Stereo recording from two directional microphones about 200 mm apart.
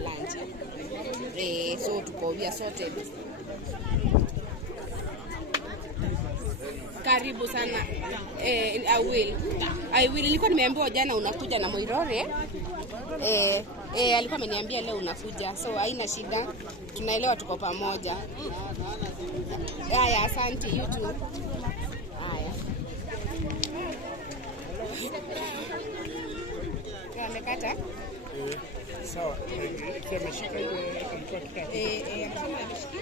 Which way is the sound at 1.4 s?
45° right (ahead or behind).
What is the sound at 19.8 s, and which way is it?
Speech, 35° left (ahead or behind).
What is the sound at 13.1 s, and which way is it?
A woman's voice, 10° left (ahead or behind).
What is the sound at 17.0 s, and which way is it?
Speech, 35° left (ahead or behind).